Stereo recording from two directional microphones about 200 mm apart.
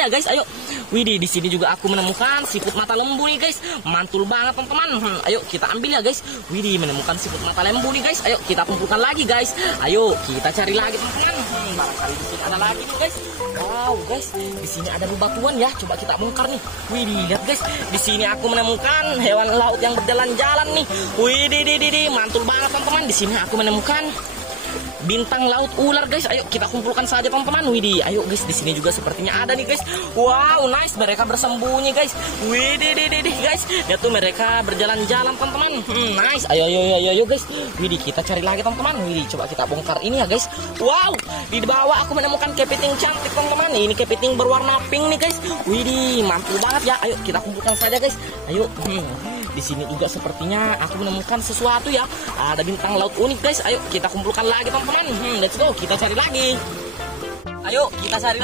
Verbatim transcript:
Ya guys, ayo. Widih, di sini juga aku menemukan siput mata lembu nih guys. Mantul banget teman-teman. Hmm, ayo kita ambil ya guys. Widih, menemukan siput mata lembu nih guys. Ayo kita kumpulkan lagi guys. Ayo kita cari lagi teman-teman. Hmm, barangkali di sini ada lagi nih guys. Wow guys, di sini ada bebatuan ya. Coba kita bongkar nih. Widih, lihat guys. Di sini aku menemukan hewan laut yang berjalan-jalan nih. Widih, di, di, di, mantul banget teman-teman. Di sini aku menemukan bintang laut ular guys. Ayo kita kumpulkan saja teman-teman. Widih, ayo guys, di sini juga sepertinya ada nih guys. Wow, nice, mereka bersembunyi guys. Widih, di, di, di, guys. Lihat tuh mereka berjalan-jalan teman-teman. Hmm, nice. Ayo, ayo, ayo, ayo guys. Widih, kita cari lagi teman-teman. Widih, coba kita bongkar ini ya guys. Wow, di bawah aku menemukan kepiting cantik teman-teman. Ini kepiting berwarna pink nih guys. Widih, mantul banget ya. Ayo kita kumpulkan saja guys. Ayo. Hmm. Di sini juga sepertinya aku menemukan sesuatu ya. Ada bintang laut unik guys. Ayo kita kumpulkan lagi teman-teman. Hmm, let's go, kita cari lagi. Ayo kita cari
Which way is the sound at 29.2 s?
50° right (ahead or behind).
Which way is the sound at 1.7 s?
60° right (ahead or behind).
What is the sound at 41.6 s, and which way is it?
Speech, 30° right (ahead or behind).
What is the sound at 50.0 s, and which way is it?
Speech, 30° right (ahead or behind).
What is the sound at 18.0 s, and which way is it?
Speech, 40° right (ahead or behind).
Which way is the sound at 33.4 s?
45° right (ahead or behind).